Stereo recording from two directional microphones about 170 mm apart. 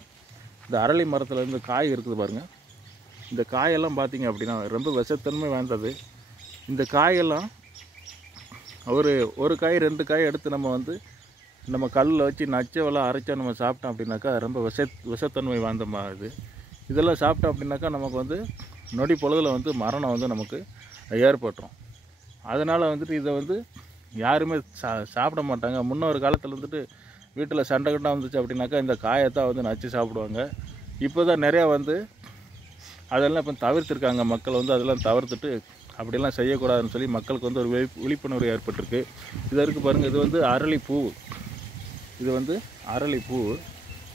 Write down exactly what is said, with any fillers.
இந்த அரளி மரத்துலேருந்து காய் இருக்குது பாருங்கள். இந்த காயெல்லாம் பார்த்திங்க அப்படின்னா ரொம்ப விஷத்தன்மை வாய்ந்தது. இந்த காயெல்லாம் ஒரு ஒரு காய் ரெண்டு காய் எடுத்து நம்ம வந்து நம்ம கல்லில் வச்சு நச்சவெல்லாம் அரைச்சா நம்ம சாப்பிட்டோம் அப்படின்னாக்கா ரொம்ப விஷ விஷத்தன்மை வாய்ந்த இது. இதெல்லாம் சாப்பிட்டோம் அப்படின்னாக்கா நமக்கு வந்து நொடி பொழுதில் வந்து மரணம் வந்து நமக்கு ஏற்பட்டுரும். அதனால் வந்துட்டு இதை வந்து யாருமே சா சாப்பிட மாட்டாங்க. முன்னொரு காலத்தில் வந்துட்டு வீட்டில் சண்டை கட்டாக வந்துச்சு அப்படின்னாக்கா இந்த காயத்தான் வந்து நச்சு சாப்பிடுவாங்க. இப்போ தான் நிறையா வந்து அதெல்லாம் இப்போ தவிர்த்துருக்காங்க. மக்கள் வந்து அதெல்லாம் தவிர்த்துட்டு அப்படிலாம் செய்யக்கூடாதுன்னு சொல்லி மக்களுக்கு வந்து ஒரு விழிப்புணர்வு ஏற்பட்டிருக்கு. இதற்கு பாருங்கள், இது வந்து அரளி பூ. இது வந்து அரளி பூ.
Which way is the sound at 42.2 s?
25° right (ahead or behind).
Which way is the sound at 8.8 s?
15° right (ahead or behind).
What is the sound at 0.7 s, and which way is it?
Speech, 20° right (ahead or behind).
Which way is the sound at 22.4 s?
5° right (ahead or behind).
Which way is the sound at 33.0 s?
Centre (ahead or behind).